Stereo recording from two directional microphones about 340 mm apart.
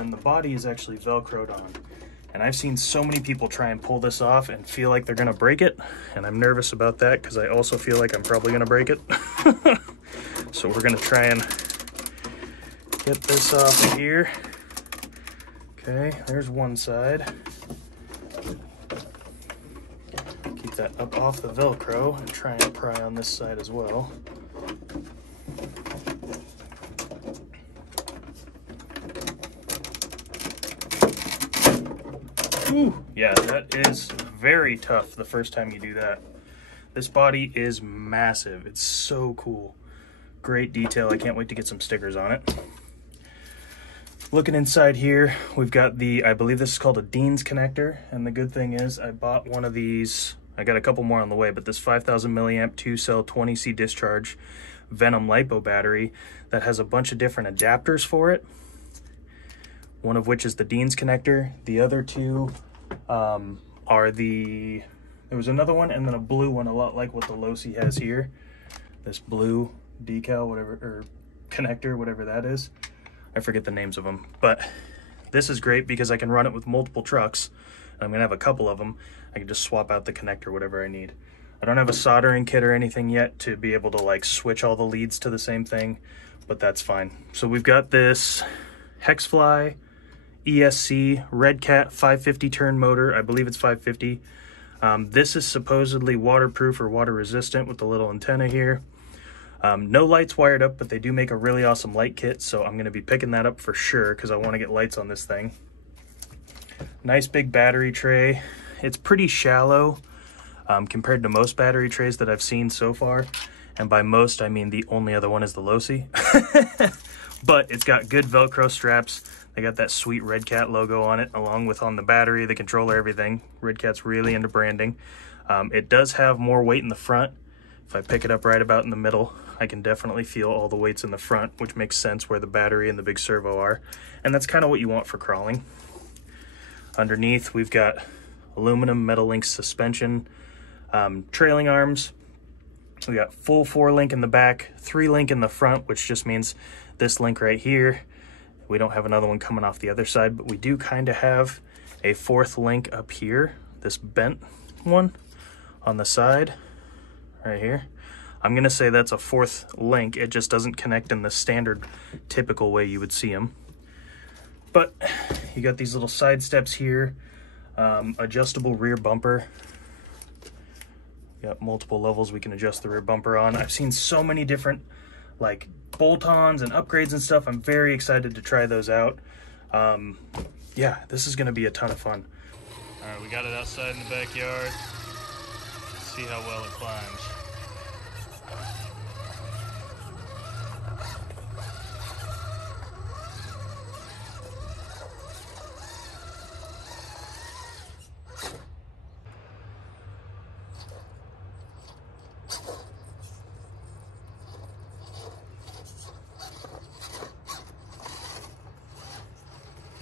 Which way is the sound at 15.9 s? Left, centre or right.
Left.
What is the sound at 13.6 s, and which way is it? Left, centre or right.
Speech, left.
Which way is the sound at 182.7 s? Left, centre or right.
Centre.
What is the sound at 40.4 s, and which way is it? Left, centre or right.
Speech, left.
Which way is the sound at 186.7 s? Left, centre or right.
Centre.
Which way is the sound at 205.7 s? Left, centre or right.
Centre.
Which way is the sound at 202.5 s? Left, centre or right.
Centre.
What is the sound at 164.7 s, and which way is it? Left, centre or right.
Speech, left.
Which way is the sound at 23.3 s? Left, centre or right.
Left.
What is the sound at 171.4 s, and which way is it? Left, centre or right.
Speech, left.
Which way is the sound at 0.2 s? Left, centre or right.
Left.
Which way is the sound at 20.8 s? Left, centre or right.
Left.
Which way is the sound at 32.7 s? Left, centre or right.
Left.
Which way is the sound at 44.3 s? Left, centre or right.
Left.